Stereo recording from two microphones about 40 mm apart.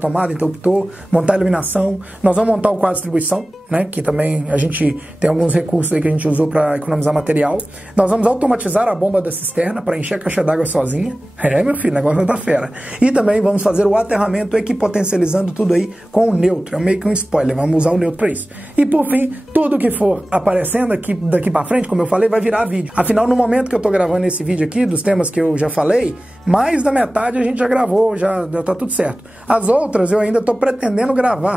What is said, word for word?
tomada, então optou montar a iluminação. Nós vamos montar o quadro de distribuição, né, que também a gente tem alguns recursos aí que a gente usou para economizar material. Nós vamos automatizar a bomba da cisterna para encher a caixa d'água sozinha. É, meu filho, o negócio não tá fera. E também vamos fazer o aterramento equipotencializando tudo aí com o neutro. É meio que um spoiler, vamos usar o neutro para isso. E por fim, tudo que for aparecendo aqui daqui para frente, como eu falei, vai virar vídeo. Afinal, no momento que eu tô gravando esse vídeo aqui, dos temas que eu já falei, mais da metade a gente já gravou, já, já tá tudo certo. As outras eu ainda tô pretendendo gravar.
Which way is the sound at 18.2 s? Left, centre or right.
Right.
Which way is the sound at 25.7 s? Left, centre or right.
Right.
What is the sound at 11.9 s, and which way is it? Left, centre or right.
Speech, right.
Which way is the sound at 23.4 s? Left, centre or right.
Right.